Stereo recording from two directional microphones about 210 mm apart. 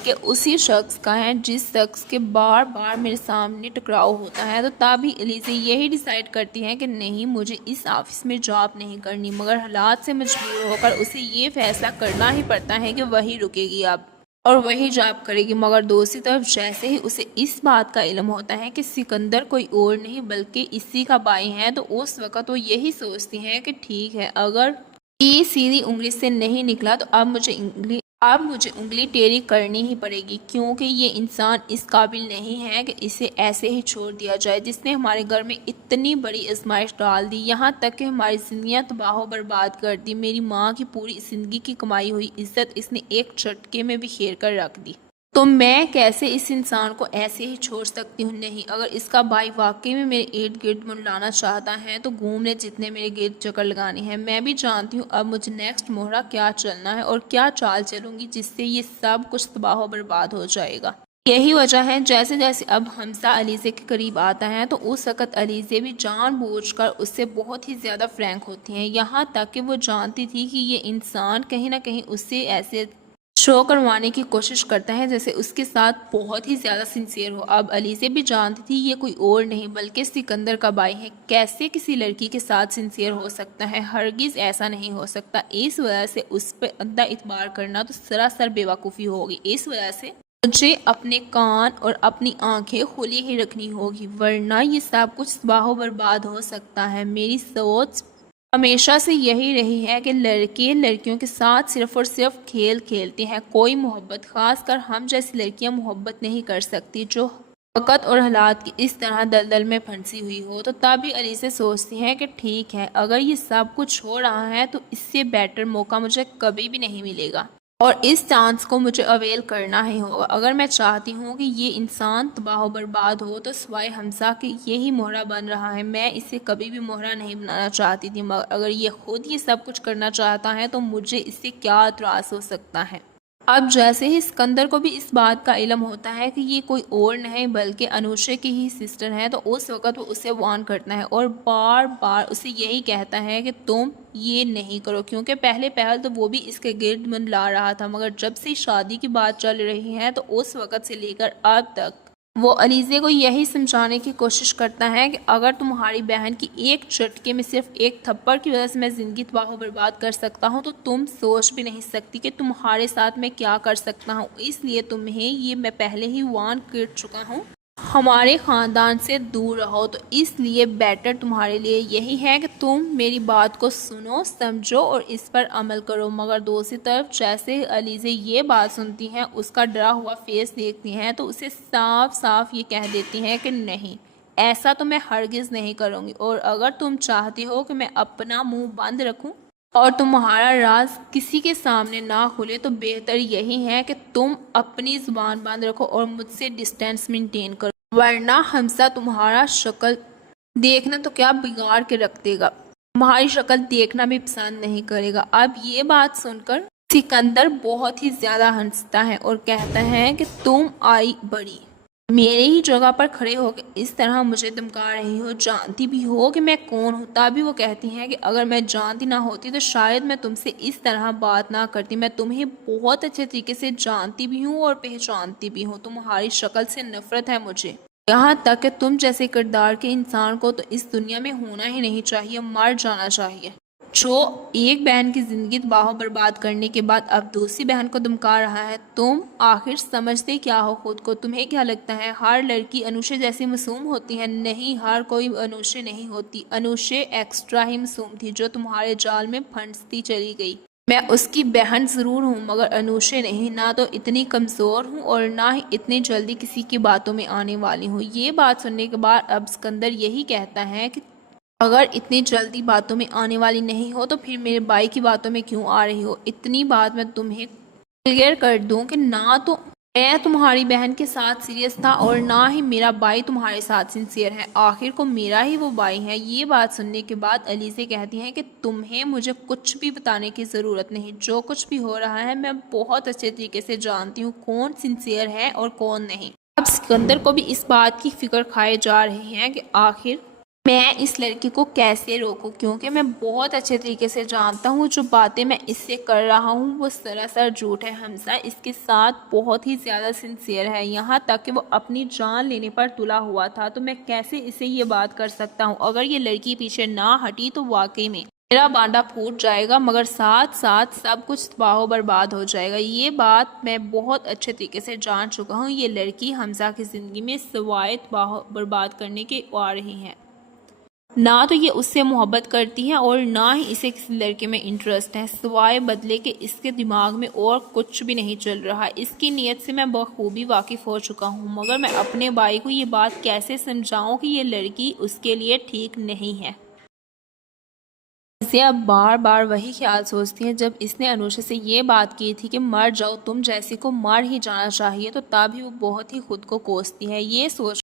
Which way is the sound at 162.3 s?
45° right (ahead or behind).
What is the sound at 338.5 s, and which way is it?
A woman's voice, 40° right (ahead or behind).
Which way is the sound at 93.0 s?
45° right (ahead or behind).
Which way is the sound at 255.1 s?
45° right (ahead or behind).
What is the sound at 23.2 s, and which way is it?
Speech, 45° right (ahead or behind).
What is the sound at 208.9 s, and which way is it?
Speech, 50° right (ahead or behind).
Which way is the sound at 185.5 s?
45° right (ahead or behind).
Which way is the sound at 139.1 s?
45° right (ahead or behind).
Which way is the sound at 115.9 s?
45° right (ahead or behind).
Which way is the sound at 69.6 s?
45° right (ahead or behind).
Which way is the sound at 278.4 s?
45° right (ahead or behind).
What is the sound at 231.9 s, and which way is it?
A woman's voice, 45° right (ahead or behind).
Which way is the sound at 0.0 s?
45° right (ahead or behind).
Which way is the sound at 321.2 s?
40° right (ahead or behind).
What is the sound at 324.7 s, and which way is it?
A woman's voice, 35° right (ahead or behind).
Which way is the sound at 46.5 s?
50° right (ahead or behind).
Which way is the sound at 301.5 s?
45° right (ahead or behind).